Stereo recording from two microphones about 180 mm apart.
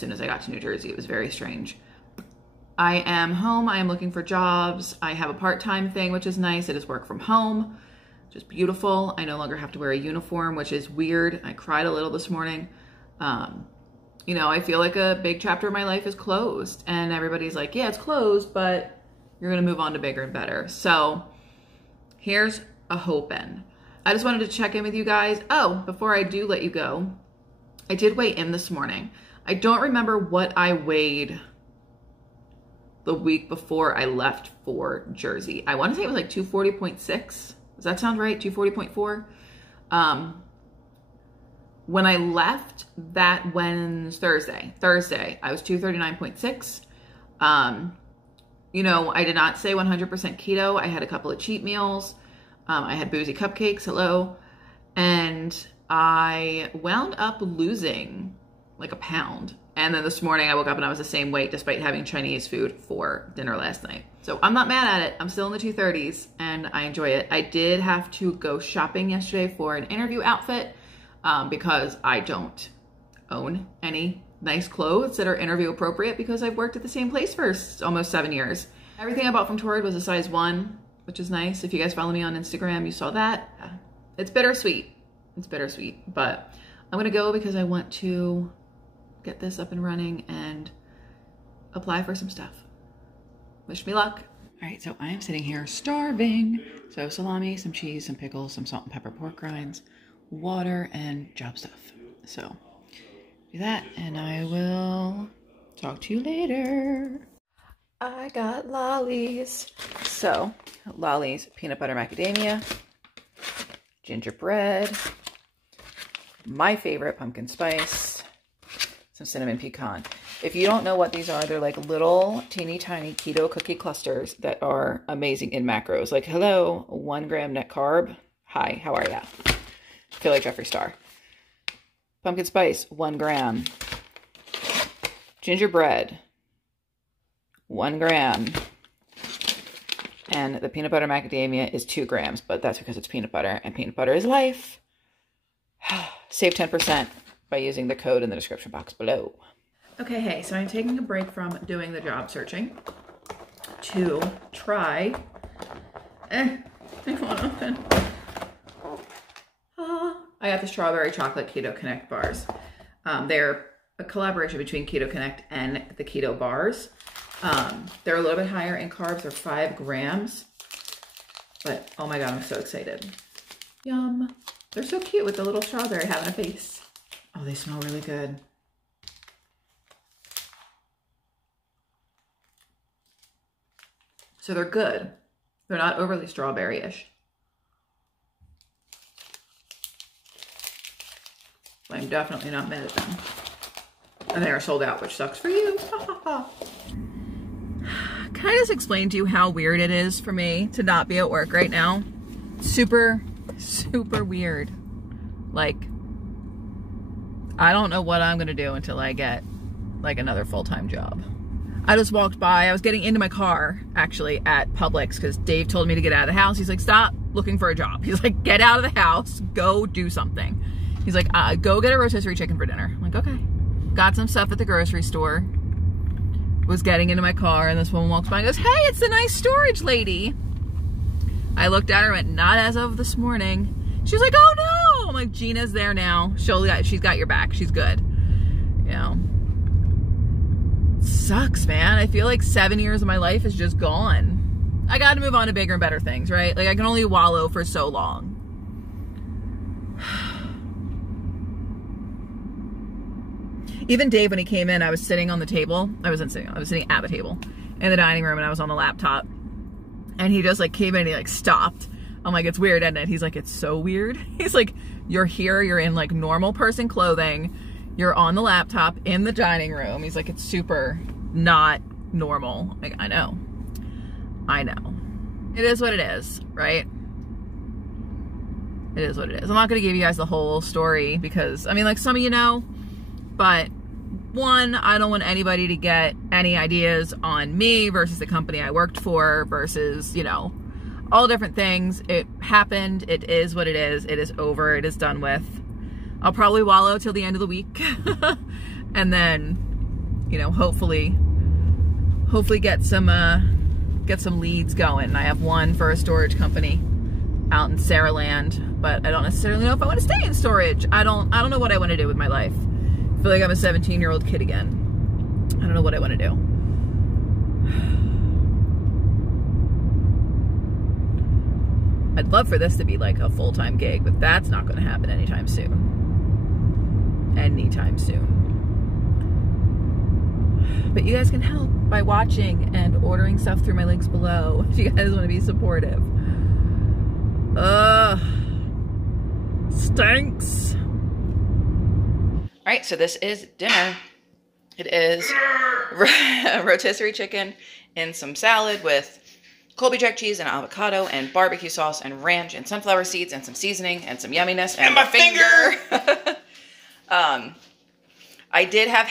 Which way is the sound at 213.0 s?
5° right (ahead or behind).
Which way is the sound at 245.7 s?
10° right (ahead or behind).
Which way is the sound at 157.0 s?
Centre (ahead or behind).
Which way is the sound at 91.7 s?
5° right (ahead or behind).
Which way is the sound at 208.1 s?
Centre (ahead or behind).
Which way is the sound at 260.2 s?
5° right (ahead or behind).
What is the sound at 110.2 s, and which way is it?
Speech, 10° right (ahead or behind).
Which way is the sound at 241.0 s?
5° right (ahead or behind).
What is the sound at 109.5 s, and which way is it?
Speech, 30° right (ahead or behind).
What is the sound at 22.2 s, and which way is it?
Speech, 5° right (ahead or behind).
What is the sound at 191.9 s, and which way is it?
Speech, 5° right (ahead or behind).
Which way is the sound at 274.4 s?
10° right (ahead or behind).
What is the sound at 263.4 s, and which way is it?
Speech, 10° right (ahead or behind).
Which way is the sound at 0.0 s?
5° right (ahead or behind).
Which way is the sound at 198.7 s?
10° right (ahead or behind).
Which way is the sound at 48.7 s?
5° right (ahead or behind).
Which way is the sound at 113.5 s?
10° right (ahead or behind).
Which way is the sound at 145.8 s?
5° right (ahead or behind).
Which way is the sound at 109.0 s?
5° right (ahead or behind).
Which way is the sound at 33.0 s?
5° right (ahead or behind).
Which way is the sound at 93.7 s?
5° right (ahead or behind).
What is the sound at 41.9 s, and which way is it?
Speech, 10° right (ahead or behind).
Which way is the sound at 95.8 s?
Centre (ahead or behind).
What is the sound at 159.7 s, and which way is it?
Speech, centre (ahead or behind).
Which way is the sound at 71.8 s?
5° right (ahead or behind).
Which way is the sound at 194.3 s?
Centre (ahead or behind).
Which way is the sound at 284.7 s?
5° right (ahead or behind).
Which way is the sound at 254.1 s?
5° right (ahead or behind).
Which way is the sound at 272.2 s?
5° right (ahead or behind).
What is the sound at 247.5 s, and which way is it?
Speech, 5° right (ahead or behind).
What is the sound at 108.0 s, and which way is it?
Speech, 15° right (ahead or behind).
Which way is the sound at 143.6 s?
5° right (ahead or behind).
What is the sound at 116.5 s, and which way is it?
Speech, 10° right (ahead or behind).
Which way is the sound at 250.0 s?
Centre (ahead or behind).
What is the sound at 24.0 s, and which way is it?
Speech, 5° right (ahead or behind).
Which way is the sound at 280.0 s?
5° right (ahead or behind).